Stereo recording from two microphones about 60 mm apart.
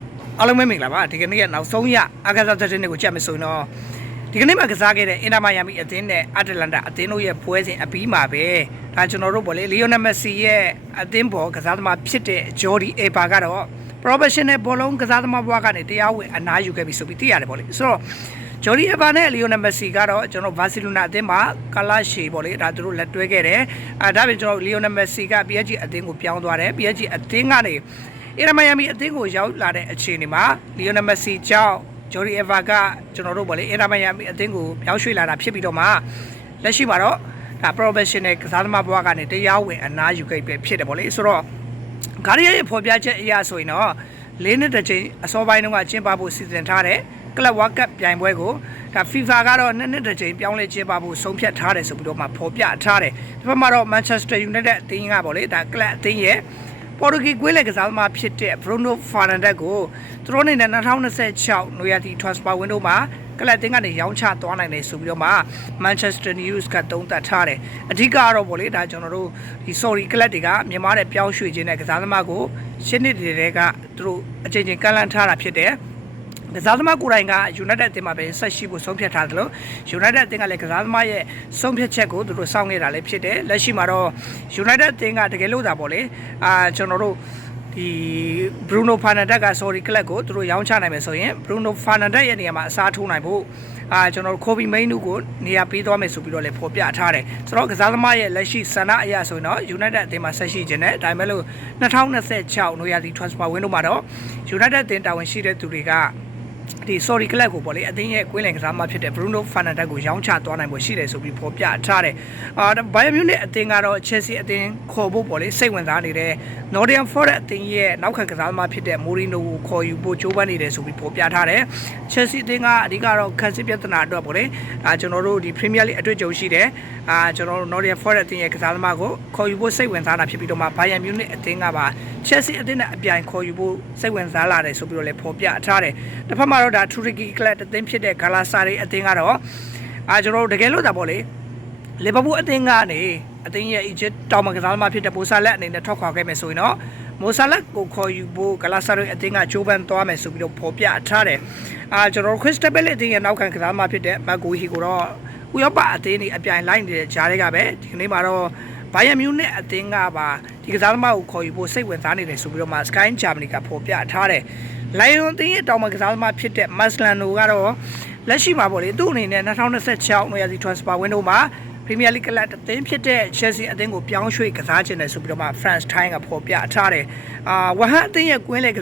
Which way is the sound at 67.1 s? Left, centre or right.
Left.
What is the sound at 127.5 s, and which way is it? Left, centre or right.
A man's voice, left.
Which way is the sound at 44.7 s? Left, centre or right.
Left.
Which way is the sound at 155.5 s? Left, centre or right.
Left.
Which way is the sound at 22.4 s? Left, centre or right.
Left.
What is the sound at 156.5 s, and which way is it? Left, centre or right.
Speech, left.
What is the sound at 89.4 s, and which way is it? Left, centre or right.
Speech, left.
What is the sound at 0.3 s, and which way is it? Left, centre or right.
Speech, left.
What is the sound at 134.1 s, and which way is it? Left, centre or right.
Speech, left.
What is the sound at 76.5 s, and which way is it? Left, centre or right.
Speech, left.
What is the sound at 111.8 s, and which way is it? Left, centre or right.
A man's voice, left.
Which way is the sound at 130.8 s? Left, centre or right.
Left.